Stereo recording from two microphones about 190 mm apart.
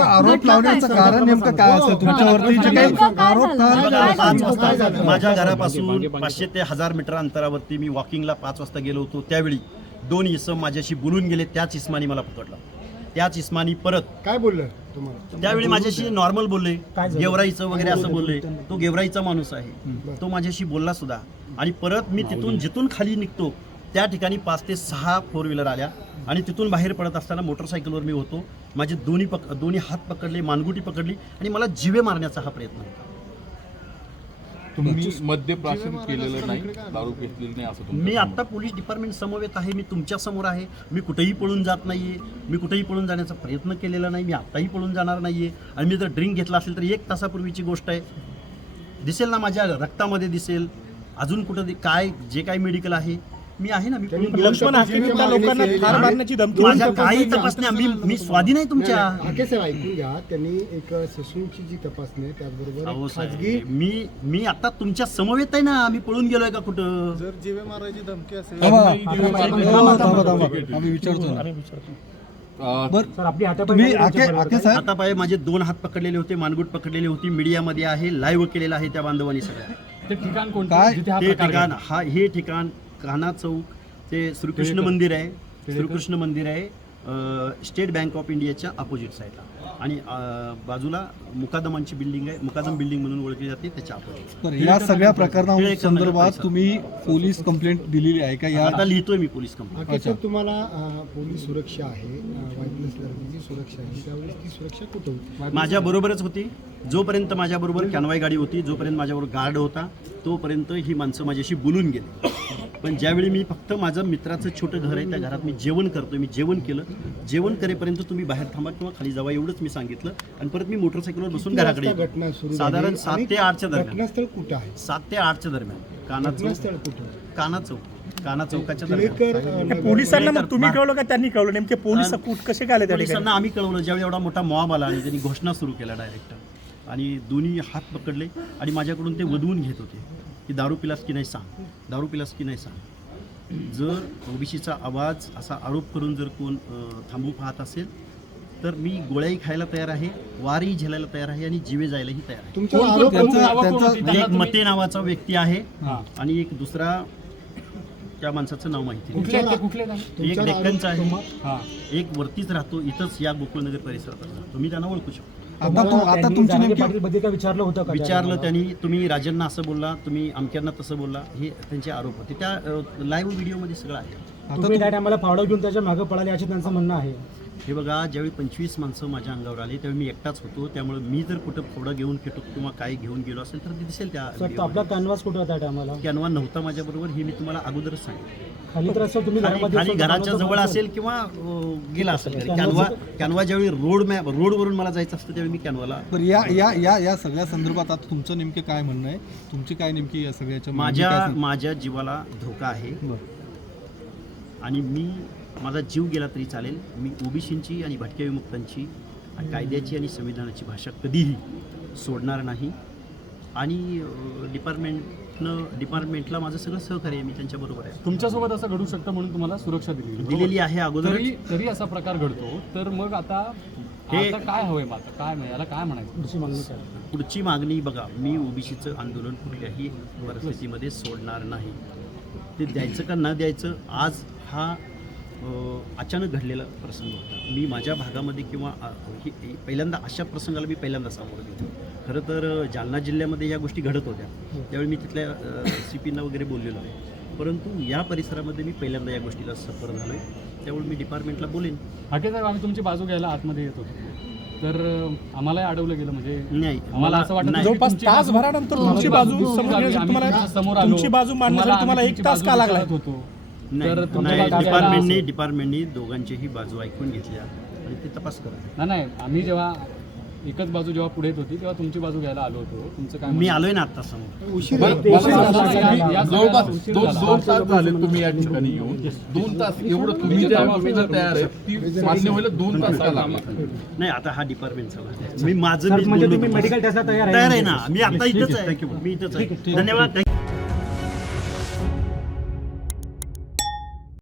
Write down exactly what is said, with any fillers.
आरोप लावण्याचं कारण नेमकं काय असं तुमच्यावरती जे काही आरोप? माझ्या घरापासून पाचशे ते हजार मीटर अंतरावरती मी वॉकिंगला पाच वाजता गेलो होतो. त्यावेळी दोन इसम माझ्याशी बोलून गेले. त्याच इस्मानी मला पकडला. त्याच इस्मानी परत काय बोललं तुम्हाला? त्यावेळी माझ्याशी नॉर्मल बोलले, गेवराईचं वगैरे असं बोलले. तो गेवराईचा माणूस आहे, तो माझ्याशी बोलला सुद्धा. आणि परत मी तिथून जिथून खाली निघतो त्या ठिकाणी पाच ते सहा फोर व्हीलर आल्या आणि तिथून बाहेर पडत असताना मोटरसायकलवर मी होतो. माझे दोन्ही पक दोन्ही हात पकडले, मानगुटी पकडली आणि मला जीवे मारण्याचा हा प्रयत्न होता. तुम्ही मद्यप्राशन केलेलं नाही, दारू घेतलेली नाही असं? मी आता पोलीस डिपार्टमेंट समवेत आहे, मी तुमच्या समोर आहे. मी कुठेही पळून जात नाहीये, मी कुठेही पळून जाण्याचा प्रयत्न केलेला नाही. मी आत्ताही पळून जाणार नाहीये. आणि मी जर ड्रिंक घेतला असेल तर एक तासापूर्वीची गोष्ट आहे. दिसेल ना, माझ्या रक्तामध्ये दिसेल. अजून कुठं काय जे काही मेडिकल आहे मी आहे ना. मी माझ्या काही तपासण्या मी मी स्वाधीन आहे तुमच्या. ऐकून घ्या, त्यांनी एक ससूनची जी तपासणी आहे त्याचबरोबर खाजगी मी मी आता तुमच्या समवेत आहे ना. मी पळून गेलोय का कुठं? जर जीवे मारायची धमकी असेल आम्ही विचारतो आता पाहिजे. माझे दोन हात पकडलेले होते, मानगुट पकडलेली होती. मीडियामध्ये आहे, लाईव्ह केलेलं आहे त्या बांधवांनी सगळ्या. ते ठिकाण कोणतं? ते ठिकाण हा हे ठिकाण कान्हा चौक, ते श्रीकृष्ण मंदिर आहे. श्रीकृष्ण मंदिर आहे स्टेट बँक ऑफ इंडियाच्या अपोजिट साईडला. आणि बाजूला मुकादमांची बिल्डिंग आहे, मुकादम बिल्डिंग म्हणून ओळखली जाते, त्याच्या अपोजिट. या सगळ्या प्रकरणा संदर्भात तुम्ही पोलीस कंप्लेंट दिलेली आहे का? या आता लिहितोय मी पोलीस कंप्लेंट. तुम्हाला पोलीस सुरक्षा आहे, जी सुरक्षा आहे त्यावेळेस ती सुरक्षा कुठं होती? माझ्या बरोबरच होती. जोपर्यंत माझ्या बरोबर कॅनवाई गाडी होती, जोपर्यंत माझ्याबरोबर गार्ड होता, तोपर्यंत ही माणसं माझ्याशी बोलून गेली. पण ज्यावेळी मी फक्त माझं मित्राचं छोटं घर आहे, त्या घरात मी जेवण करतोय, मी जेवण केलं. जेवण करेपर्यंत तुम्ही बाहेर थांबा किंवा खाली जावा एवढंच मी सांगितलं. आणि परत मी मोटरसायकलवर बसून घराकडे येतो. साधारण सात ते आठच्या दरम्यान. घटनास्थळ कुठं आहे? सात ते आठच्या दरम्यान कान्हा चौक. कान्हा चौक कान्हा चौकाच्या दरम्यान. पोलिसांना मग तुम्ही कळवलं का त्यांनी कळवलं? नेमके पोलीस कसे काय? पोलिसांना आम्ही कळवलं ज्यावेळी एवढा मोठा मॉब आला आणि त्यांनी घोषणा सुरू केला डायरेक्ट. आणि दोन्ही हात पकडले आणि माझ्याकडून ते वधवून घेत होते की दारू पिलास की नाही सांग, दारू पिलास की नाही सांग. जर ओबीसीचा आवाज असा आरोप करून जर कोण थांबू पाहत असेल तर मी गोळ्याही खायला तयार आहे, वारही झेलायला तयार आहे आणि जीवे जायलाही तयार आहे. एक मते नावाचा व्यक्ती आहे आणि एक दुसरा त्या माणसाचं नाव माहिती नाही. एक डेक्कनचा आहे, एक वरतीच राहतो इथंच या गोकुळनगर परिसरात असतो. तुम्ही त्यांना ओळखू शकतो. आता आता तुमच्या नेमकी विचारलं होतं का? विचारलं त्यांनी. तुम्ही राजांना असं बोलला, तुम्ही अमक्यांना तसं बोलला, हे त्यांचे आरोप होते. त्या लाईव्ह व्हिडिओमध्ये सगळं आहे. तुम्ही त्या टायमाला फावडा घेऊन त्याच्या मागे पळाले असे त्यांचं म्हणणं आहे. हे बघा, ज्यावेळी पंचवीस माणसं माझ्या अंगावर आली त्यावेळी मी एकटाच होतो. त्यामुळे मी जर कुठं फोडा घेऊन फेटो किंवा काही घेऊन गेलो असेल तर ते दिसेल. त्या आपला कॅनवास कुठं होता टायमाला? कॅनवास नव्हता माझ्याबरोबर, हे मी तुम्हाला अगोदरच सांगितलं. खाली तर असेल, तुम्ही खाली घराच्या जवळ असेल किंवा गेला असेल. कॅनवा कॅनवा ज्यावेळी रोड मॅप रोडवरून मला जायचं असतं त्यावेळी मी कॅनवाला. बरं, या या या या सगळ्या संदर्भात आता तुमचं नेमकं काय म्हणणं आहे? तुमची काय नेमकी या सगळ्याच्या? माझ्या माझ्या जीवाला धोका आहे आणि मी माझा जीव गेला तरी चालेल. मी ओबीसींची आणि भटक्या विमुक्तांची कायद्याची आणि संविधानाची भाषा कधीही सोडणार नाही. आणि डिपार्टमेंटनं डिपार्टमेंटला माझं सगळं सहकार्य आहे, मी त्यांच्याबरोबर आहे. तुमच्यासोबत असं घडू शकतं म्हणून तुम्हाला सुरक्षा दिली दिलेली आहे अगोदर. तरी असा प्रकार घडतो तर मग आता हे काय हवंय? मात्र काय याला काय म्हणायचं? पुढची मागणी काय? पुढची मागणी बघा, मी ओबीसीचं आंदोलन कुठल्याही परिस्थितीमध्ये सोडणार नाही. ते द्यायचं का न द्यायचं, आज हा अचानक घडलेला प्रसंग होता. मी माझ्या भागामध्ये किंवा पहिल्यांदा अशा प्रसंगाला मी पहिल्यांदा सामोरं गेलो. खरं तर जालना जिल्ह्यामध्ये या गोष्टी घडत होत्या, त्यावेळी मी तिथल्या सी पींना वगैरे बोललेलो आहे. परंतु या परिसरामध्ये मी पहिल्यांदा या गोष्टीला सफर झालो आहे. त्यामुळे मी डिपार्टमेंटला बोलेन. हाके साहेब, आम्ही तुमची बाजू घ्यायला आतमध्ये येत होतो तर आम्हालाही अडवलं गेलं. म्हणजे नाही, आम्हाला असं वाटतं जवळपास तासभरानंतर तुमची बाजू समोर तुमची बाजू मांडण्यासाठी तुम्हाला एक तास का लागला होतो? डिपार्टमेंटने डिपार्टमेंटने दोघांचीही बाजू ऐकून घेतल्या आणि ते तपास करा. नाही, आम्ही जेव्हा एकच बाजू जेव्हा पुढे होती तेव्हा तुमची बाजू घ्यायला आलो होतो. तुमचं काय? मी आलोय ना आता समोर. दोन तास झाले तुम्ही या ठिकाणी येऊन. दोन तास एवढं तुम्ही तयार आहे ती मान्य व्हायला दोन तास का लागला? नाही, आता हा डिपार्टमेंटचा मी माझं म्हणजे तुम्ही मेडिकल टेस्टला तयार आहे ना? मी आता इथंच आहे. मी इथंच आहे. धन्यवाद.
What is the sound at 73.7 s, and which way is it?
Speech, 60° left (ahead or behind).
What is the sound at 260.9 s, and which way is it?
Speech, 25° left (ahead or behind).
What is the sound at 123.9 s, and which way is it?
Speech, 45° right (ahead or behind).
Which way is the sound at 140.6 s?
Centre (ahead or behind).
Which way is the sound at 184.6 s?
30° left (ahead or behind).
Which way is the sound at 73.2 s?
20° left (ahead or behind).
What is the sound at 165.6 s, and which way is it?
A man's voice, 60° left (ahead or behind).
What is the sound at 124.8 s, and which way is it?
Speech, centre (ahead or behind).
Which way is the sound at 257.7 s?
20° left (ahead or behind).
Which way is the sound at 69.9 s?
40° left (ahead or behind).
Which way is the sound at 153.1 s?
60° left (ahead or behind).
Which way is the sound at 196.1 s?
60° left (ahead or behind).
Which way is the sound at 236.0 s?
5° left (ahead or behind).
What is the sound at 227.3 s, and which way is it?
Speech, 5° left (ahead or behind).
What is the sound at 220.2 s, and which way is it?
Speech, centre (ahead or behind).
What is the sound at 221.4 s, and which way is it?
Speech, 20° right (ahead or behind).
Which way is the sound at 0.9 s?
55° left (ahead or behind).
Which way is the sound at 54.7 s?
25° left (ahead or behind).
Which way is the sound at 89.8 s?
5° right (ahead or behind).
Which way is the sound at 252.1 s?
25° right (ahead or behind).